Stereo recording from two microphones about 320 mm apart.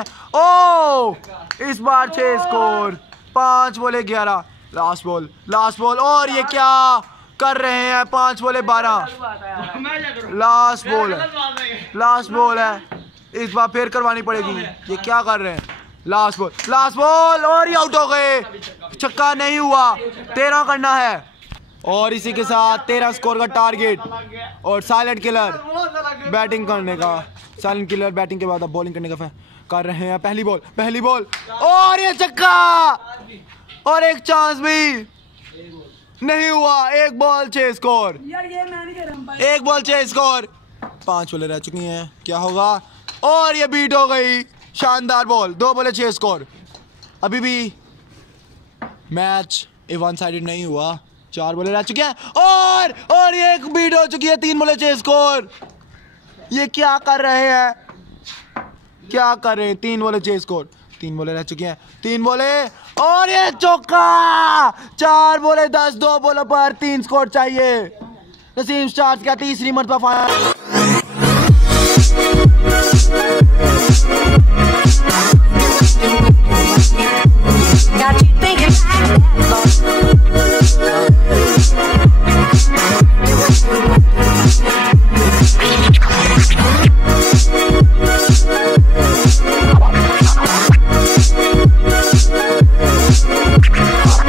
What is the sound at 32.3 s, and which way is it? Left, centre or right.
Speech, centre.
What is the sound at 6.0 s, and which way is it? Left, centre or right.
Speech, centre.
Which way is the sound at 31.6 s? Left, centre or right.
Centre.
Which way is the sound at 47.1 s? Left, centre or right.
Centre.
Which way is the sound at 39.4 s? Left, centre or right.
Centre.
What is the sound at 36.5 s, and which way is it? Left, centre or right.
A man's voice, left.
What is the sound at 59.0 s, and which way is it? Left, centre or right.
Speech, centre.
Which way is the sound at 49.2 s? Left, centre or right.
Centre.